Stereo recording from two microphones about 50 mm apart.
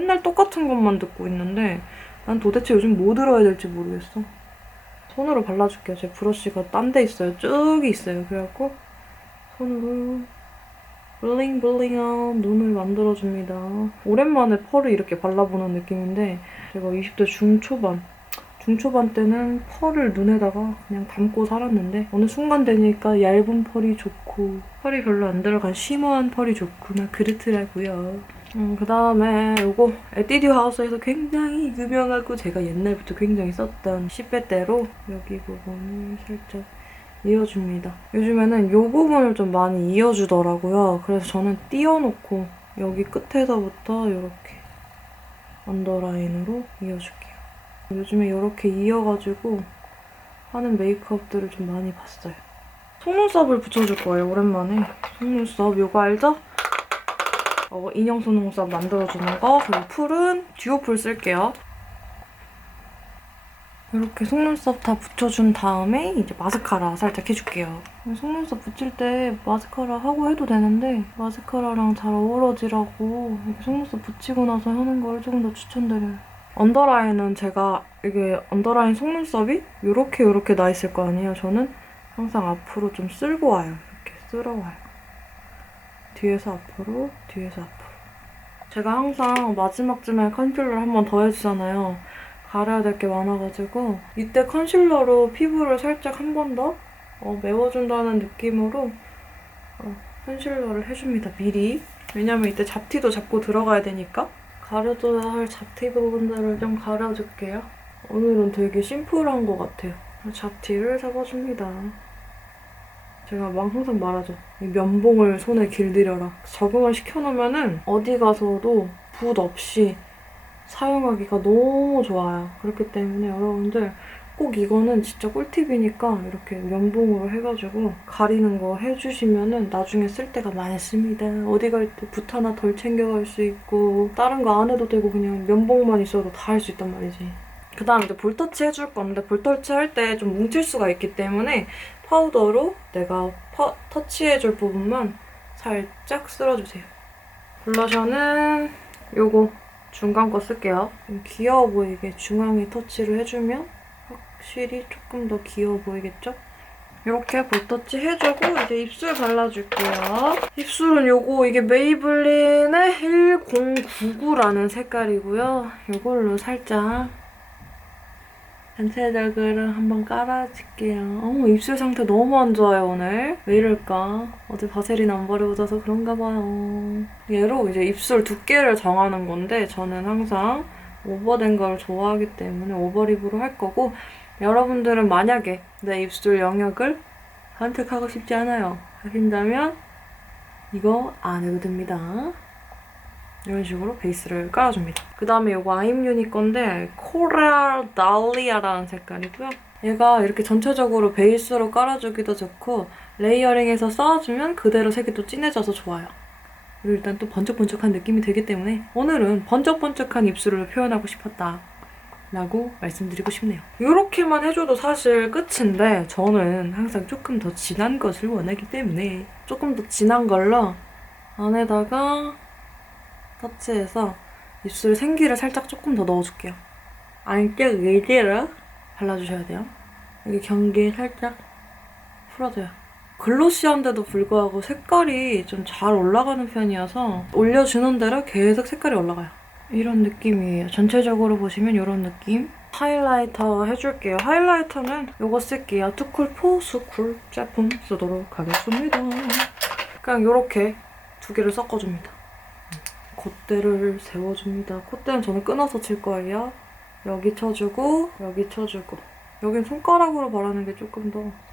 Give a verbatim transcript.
맨날 똑같은 것만 듣고 있는데 난 도대체 요즘 뭐 들어야 될지 모르겠어. 손으로 발라줄게요. 제 브러쉬가 딴 데 있어요. 쭉이 있어요. 그래갖고 손으로 블링블링한 눈을 만들어줍니다. 오랜만에 펄을 이렇게 발라보는 느낌인데 제가 이십 대 중초반 중초반 때는 펄을 눈에다가 그냥 담고 살았는데 어느 순간 되니까 얇은 펄이 좋고 펄이 별로 안 들어간 쉬머한 펄이 좋구나 그렇더라고요. 음, 그 다음에 이거 에뛰드 하우스에서 굉장히 유명하고 제가 옛날부터 굉장히 썼던 시페떼로 여기 부분을 살짝 이어줍니다. 요즘에는 이 부분을 좀 많이 이어주더라고요. 그래서 저는 띄워놓고 여기 끝에서부터 이렇게 언더라인으로 이어줄게요. 요즘에 이렇게 이어가지고 하는 메이크업들을 좀 많이 봤어요. 속눈썹을 붙여줄 거예요, 오랜만에. 속눈썹 이거 알죠? 어, 인형 속눈썹 만들어주는 거. 그리고 풀은 듀오풀 쓸게요. 이렇게 속눈썹 다 붙여준 다음에 이제 마스카라 살짝 해줄게요. 속눈썹 붙일 때 마스카라 하고 해도 되는데 마스카라랑 잘 어우러지라고 이렇게 속눈썹 붙이고 나서 하는 걸 조금 더 추천드려요. 언더라인은 제가 이게 언더라인 속눈썹이 이렇게 이렇게 나 있을 거 아니에요. 저는 항상 앞으로 좀 쓸고 와요. 이렇게 쓸어와요. 뒤에서 앞으로, 뒤에서 앞으로. 제가 항상 마지막쯤에 컨실러를 한 번 더 해주잖아요. 가려야 될 게 많아가지고 이때 컨실러로 피부를 살짝 한 번 더 어, 메워준다는 느낌으로 어, 컨실러를 해줍니다. 미리. 왜냐면 이때 잡티도 잡고 들어가야 되니까 가려줘야 할 잡티 부분들을 좀 가려줄게요. 오늘은 되게 심플한 것 같아요. 잡티를 잡아줍니다. 제가 막 항상 말하죠. 이 면봉을 손에 길들여라. 적응을 시켜놓으면은 어디 가서도 붓 없이 사용하기가 너무 좋아요. 그렇기 때문에 여러분들 꼭 이거는 진짜 꿀팁이니까 이렇게 면봉으로 해가지고 가리는 거 해주시면은 나중에 쓸 때가 많습니다. 어디 갈 때 붓 하나 덜 챙겨갈 수 있고 다른 거 안 해도 되고 그냥 면봉만 있어도 다 할 수 있단 말이지. 그 다음 이제 볼터치 해줄 건데 볼터치 할 때 좀 뭉칠 수가 있기 때문에 파우더로 내가 퍼, 터치해줄 부분만 살짝 쓸어주세요. 블러셔는 요거 중간 거 쓸게요. 귀여워 보이게 중앙에 터치를 해주면 확실히 조금 더 귀여워 보이겠죠? 이렇게 볼터치 해주고 이제 입술 발라줄게요. 입술은 요거 이게 메이블린의 천구십구라는 색깔이고요. 요걸로 살짝 전체적으로 한번 깔아줄게요. 어머, 입술 상태 너무 안 좋아요, 오늘. 왜 이럴까? 어제 바세린 안 바르고 자서 그런가 봐요. 얘로 이제 입술 두께를 정하는 건데 저는 항상 오버된 걸 좋아하기 때문에 오버립으로 할 거고 여러분들은 만약에 내 입술 영역을 선택하고 싶지 않아요 하신다면 이거 안 해도 됩니다. 이런 식으로 베이스를 깔아줍니다. 그 다음에 이거 아임유니 건데 코랄 달리아라는 색깔이고요. 얘가 이렇게 전체적으로 베이스로 깔아주기도 좋고 레이어링해서 쌓아주면 그대로 색이 또 진해져서 좋아요. 그리고 일단 또 번쩍번쩍한 느낌이 들기 때문에 오늘은 번쩍번쩍한 입술을 표현하고 싶었다 라고 말씀드리고 싶네요. 이렇게만 해줘도 사실 끝인데 저는 항상 조금 더 진한 것을 원하기 때문에 조금 더 진한 걸로 안에다가 터치해서 입술 생기를 살짝 조금 더 넣어줄게요. 안쪽 위주로 발라주셔야 돼요. 여기 경계 살짝 풀어줘요. 글로시한데도 불구하고 색깔이 좀 잘 올라가는 편이어서 올려주는 대로 계속 색깔이 올라가요. 이런 느낌이에요. 전체적으로 보시면 이런 느낌. 하이라이터 해줄게요. 하이라이터는 이거 쓸게요. 투쿨 포스쿨 제품 쓰도록 하겠습니다. 그냥 이렇게 두 개를 섞어줍니다. 콧대를 세워줍니다. 콧대는 저는 끊어서 칠 거예요. 여기 쳐주고 여기 쳐주고 여긴 손가락으로 바르는 게 조금 더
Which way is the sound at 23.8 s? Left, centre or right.
Centre.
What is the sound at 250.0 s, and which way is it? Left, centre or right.
Speech, centre.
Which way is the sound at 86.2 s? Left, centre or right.
Centre.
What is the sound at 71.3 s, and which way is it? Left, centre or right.
Speech, centre.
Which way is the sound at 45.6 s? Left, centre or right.
Centre.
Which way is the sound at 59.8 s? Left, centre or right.
Centre.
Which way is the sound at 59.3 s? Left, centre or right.
Centre.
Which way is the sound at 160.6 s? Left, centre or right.
Centre.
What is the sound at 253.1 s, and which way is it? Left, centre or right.
Speech, centre.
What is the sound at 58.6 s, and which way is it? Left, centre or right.
Speech, centre.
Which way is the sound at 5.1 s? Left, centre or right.
Centre.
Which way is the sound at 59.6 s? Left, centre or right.
Centre.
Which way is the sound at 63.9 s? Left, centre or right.
Centre.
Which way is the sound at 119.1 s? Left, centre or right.
Centre.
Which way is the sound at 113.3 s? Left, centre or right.
Centre.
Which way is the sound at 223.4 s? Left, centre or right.
Centre.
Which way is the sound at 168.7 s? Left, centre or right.
Centre.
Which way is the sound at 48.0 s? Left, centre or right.
Centre.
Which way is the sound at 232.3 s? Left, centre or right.
Centre.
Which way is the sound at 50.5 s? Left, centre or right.
Centre.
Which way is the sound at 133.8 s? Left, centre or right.
Centre.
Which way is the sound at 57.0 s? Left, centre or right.
Centre.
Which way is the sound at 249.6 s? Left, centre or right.
Centre.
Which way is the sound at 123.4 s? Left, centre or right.
Centre.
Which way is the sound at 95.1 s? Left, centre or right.
Centre.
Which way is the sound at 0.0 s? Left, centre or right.
Centre.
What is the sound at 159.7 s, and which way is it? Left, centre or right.
Speech, centre.